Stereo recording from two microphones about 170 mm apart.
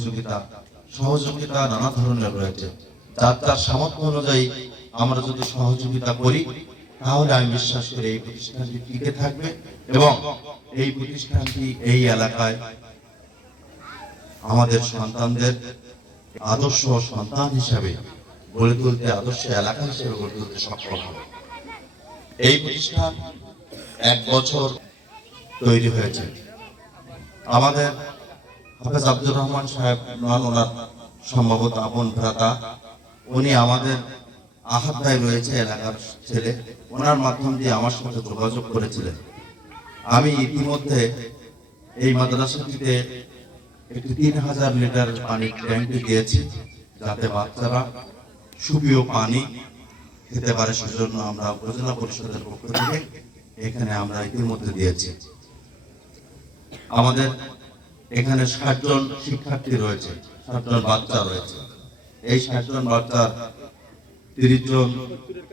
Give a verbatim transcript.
সহযোগিতা সহযোগিতা নানা ধরনের রয়েছে। যার যার সামর্থ্য অনুযায়ী আমরা যদি সহযোগিতা করি তাহলে আমি বিশ্বাস করি এই প্রতিষ্ঠানটি টিকে থাকবে এবং এই প্রতিষ্ঠানটি এই এলাকায় আমাদের সন্তানদের আদর্শ সন্তান হিসাবে গড়ে তুলতে, আদর্শ এলাকা হিসেবে গড়ে তুলতে সক্ষম হবে। এই প্রতিষ্ঠান এক বছর তৈরি হয়েছে। আমাদের হাফেজ আব্দুর রহমান সাহেব নন, ওনার সম্ভবত আপন ভ্রাতা, উনি আমাদের আহাত ভাই রয়েছে এলাকার ছেলে, ওনার মাধ্যম দিয়ে আমার সাথে যোগাযোগ করেছিলেন। আমি ইতিমধ্যে এই মাদ্রাসাটিতে একটি তিন হাজার লিটার পানির ট্যাঙ্কি দিয়েছি যাতে বাচ্চারা সুপেয় পানি খেতে পারে, সেজন্য আমরা উপজেলা পরিষদের পক্ষ থেকে এখানে আমরা ইতিমধ্যে দিয়েছি। আমাদের এখানে ষাট জন শিক্ষার্থী রয়েছে, ষাট জন বাচ্চা রয়েছে। এই ষাট জন বাচ্চার তিরিশ জন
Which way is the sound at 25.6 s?
45° right (ahead or behind).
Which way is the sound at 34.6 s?
55° right (ahead or behind).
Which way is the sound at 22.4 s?
40° right (ahead or behind).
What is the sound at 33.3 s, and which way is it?
A man's voice, 55° right (ahead or behind).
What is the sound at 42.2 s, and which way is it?
A man's voice, 55° right (ahead or behind).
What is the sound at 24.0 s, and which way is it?
A man's voice, 35° right (ahead or behind).